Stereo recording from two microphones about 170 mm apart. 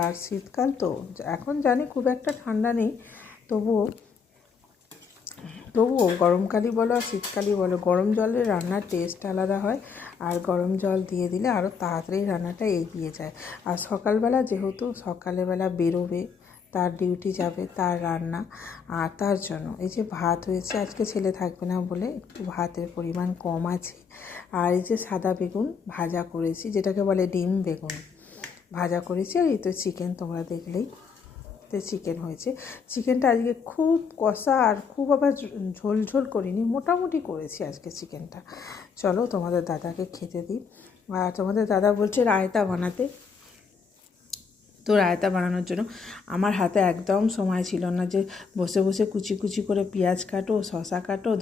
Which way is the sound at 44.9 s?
Centre (ahead or behind).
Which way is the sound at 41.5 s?
20° left (ahead or behind).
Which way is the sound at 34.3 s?
10° left (ahead or behind).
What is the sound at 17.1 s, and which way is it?
Speech, 15° left (ahead or behind).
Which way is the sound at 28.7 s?
15° left (ahead or behind).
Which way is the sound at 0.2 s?
15° left (ahead or behind).